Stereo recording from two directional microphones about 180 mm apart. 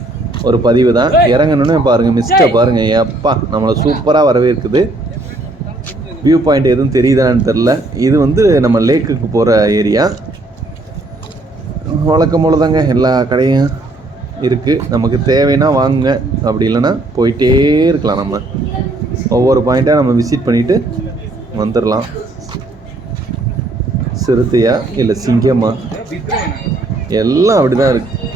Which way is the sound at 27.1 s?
20° right (ahead or behind).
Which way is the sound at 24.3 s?
20° right (ahead or behind).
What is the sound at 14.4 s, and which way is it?
Speech, 25° right (ahead or behind).